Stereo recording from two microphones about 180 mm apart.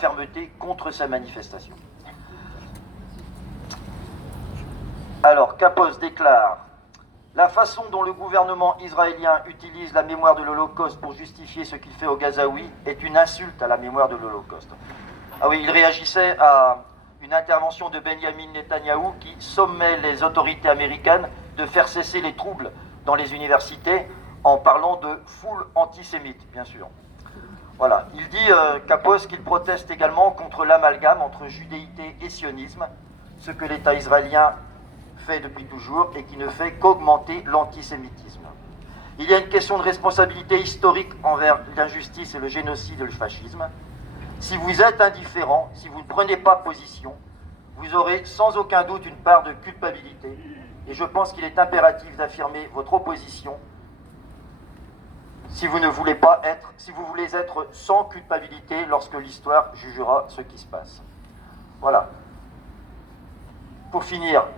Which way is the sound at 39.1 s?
30° left (ahead or behind).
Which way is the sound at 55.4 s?
30° left (ahead or behind).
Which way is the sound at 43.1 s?
30° left (ahead or behind).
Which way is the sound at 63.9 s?
30° left (ahead or behind).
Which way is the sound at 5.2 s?
30° left (ahead or behind).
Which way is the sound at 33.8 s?
30° left (ahead or behind).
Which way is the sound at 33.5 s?
50° left (ahead or behind).